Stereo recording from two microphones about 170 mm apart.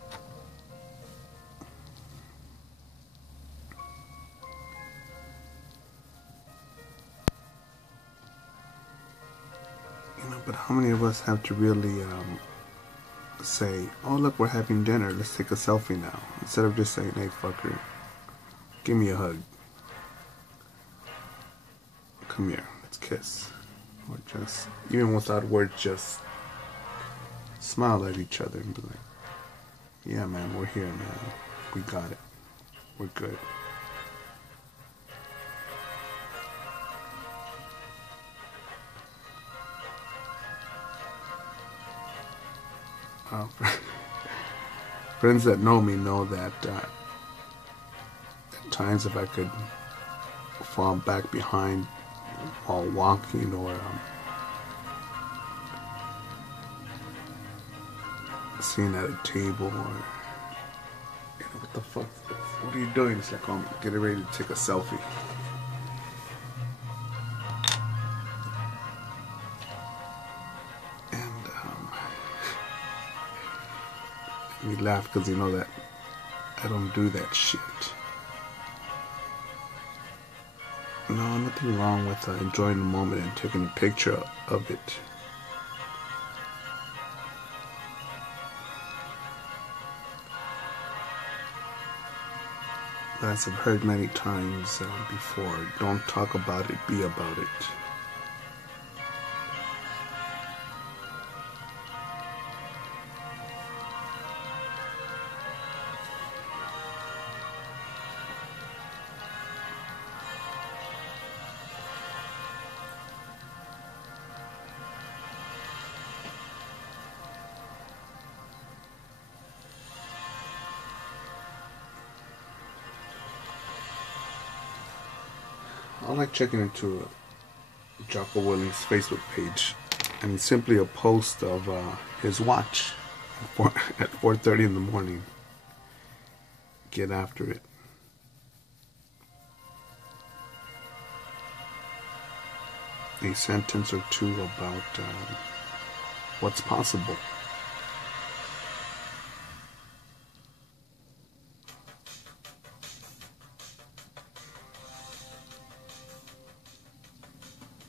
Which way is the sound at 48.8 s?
15° left (ahead or behind).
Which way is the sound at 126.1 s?
15° left (ahead or behind).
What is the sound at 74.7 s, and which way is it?
Speech, 15° left (ahead or behind).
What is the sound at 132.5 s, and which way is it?
Speech, 5° left (ahead or behind).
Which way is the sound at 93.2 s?
15° left (ahead or behind).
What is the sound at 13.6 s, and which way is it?
Speech, 10° left (ahead or behind).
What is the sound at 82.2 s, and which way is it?
Speech, 15° left (ahead or behind).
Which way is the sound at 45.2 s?
15° left (ahead or behind).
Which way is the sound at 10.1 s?
15° left (ahead or behind).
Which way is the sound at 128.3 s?
30° left (ahead or behind).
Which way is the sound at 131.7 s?
30° left (ahead or behind).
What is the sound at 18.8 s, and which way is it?
Speech, 15° left (ahead or behind).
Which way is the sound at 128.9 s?
10° left (ahead or behind).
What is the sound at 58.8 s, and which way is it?
Speech, 15° left (ahead or behind).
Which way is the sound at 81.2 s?
35° left (ahead or behind).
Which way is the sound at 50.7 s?
15° left (ahead or behind).